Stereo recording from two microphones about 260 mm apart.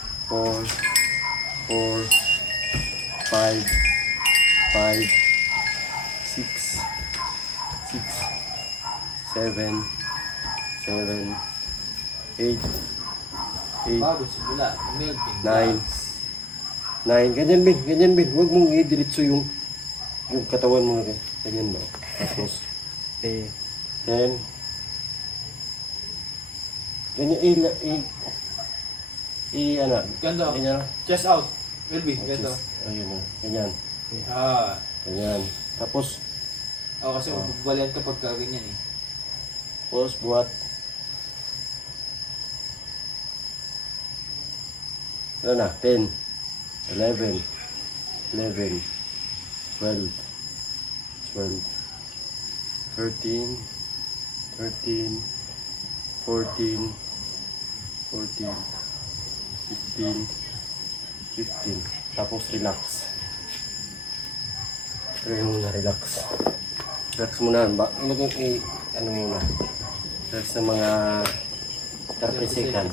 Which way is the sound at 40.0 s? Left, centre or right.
Centre.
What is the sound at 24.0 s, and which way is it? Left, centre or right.
Speech, centre.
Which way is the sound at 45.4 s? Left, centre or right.
Centre.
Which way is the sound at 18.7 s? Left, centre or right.
Centre.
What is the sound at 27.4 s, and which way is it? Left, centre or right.
Speech, centre.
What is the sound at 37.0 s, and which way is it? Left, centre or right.
Cricket, centre.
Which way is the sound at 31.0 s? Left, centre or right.
Centre.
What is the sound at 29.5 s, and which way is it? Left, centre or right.
Speech, centre.